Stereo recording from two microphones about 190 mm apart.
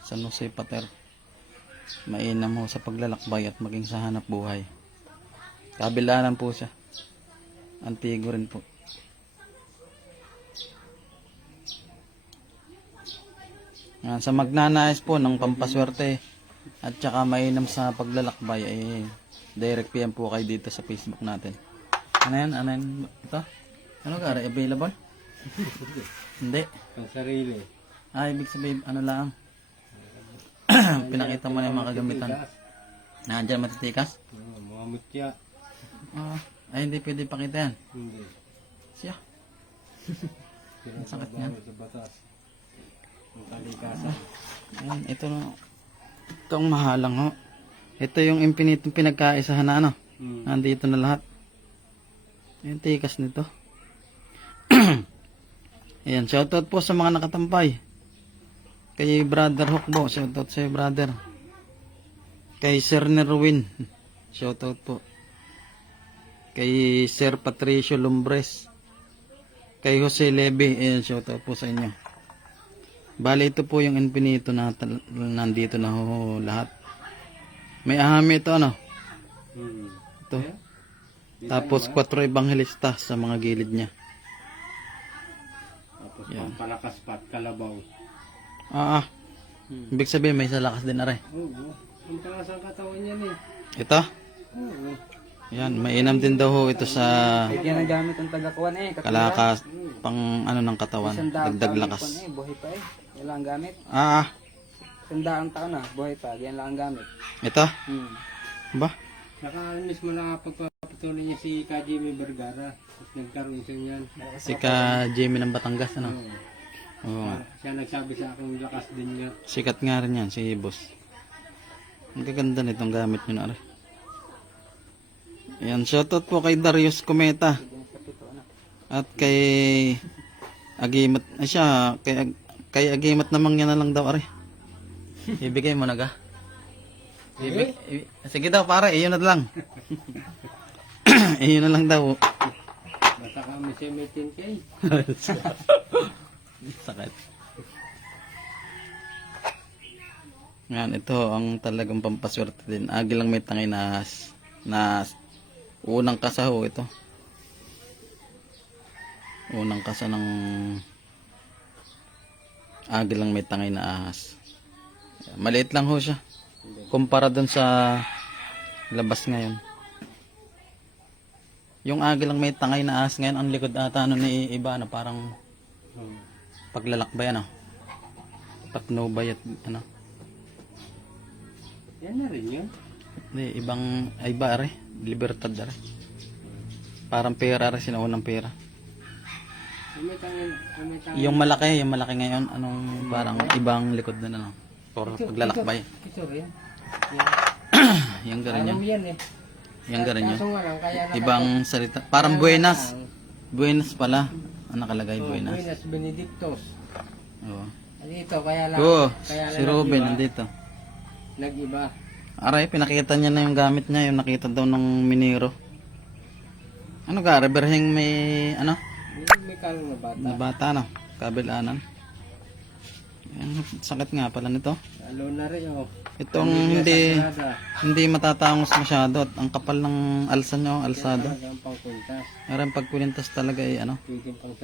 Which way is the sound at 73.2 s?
5° right (ahead or behind).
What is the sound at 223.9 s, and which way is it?
Speech, centre (ahead or behind).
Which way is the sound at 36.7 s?
10° right (ahead or behind).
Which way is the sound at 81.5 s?
5° right (ahead or behind).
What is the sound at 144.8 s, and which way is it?
Speech, 10° right (ahead or behind).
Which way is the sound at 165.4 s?
Centre (ahead or behind).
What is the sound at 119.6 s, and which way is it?
Speech, centre (ahead or behind).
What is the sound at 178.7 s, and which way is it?
A man's voice, 10° left (ahead or behind).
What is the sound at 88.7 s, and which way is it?
Speech, 5° right (ahead or behind).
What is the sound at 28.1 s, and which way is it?
A man's voice, 15° right (ahead or behind).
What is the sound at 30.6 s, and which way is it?
A man's voice, 15° right (ahead or behind).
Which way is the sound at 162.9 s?
Centre (ahead or behind).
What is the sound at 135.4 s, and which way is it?
Speech, 15° left (ahead or behind).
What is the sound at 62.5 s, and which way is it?
Speech, 10° right (ahead or behind).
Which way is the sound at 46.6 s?
10° right (ahead or behind).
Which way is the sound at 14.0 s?
10° right (ahead or behind).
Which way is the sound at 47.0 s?
Centre (ahead or behind).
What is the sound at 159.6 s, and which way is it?
Speech, centre (ahead or behind).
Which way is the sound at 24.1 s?
15° right (ahead or behind).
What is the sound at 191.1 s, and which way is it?
A man's voice, 10° left (ahead or behind).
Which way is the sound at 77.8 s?
5° right (ahead or behind).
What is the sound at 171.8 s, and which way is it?
A man's voice, 5° left (ahead or behind).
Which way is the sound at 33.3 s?
15° right (ahead or behind).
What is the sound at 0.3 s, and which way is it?
Speech, 5° right (ahead or behind).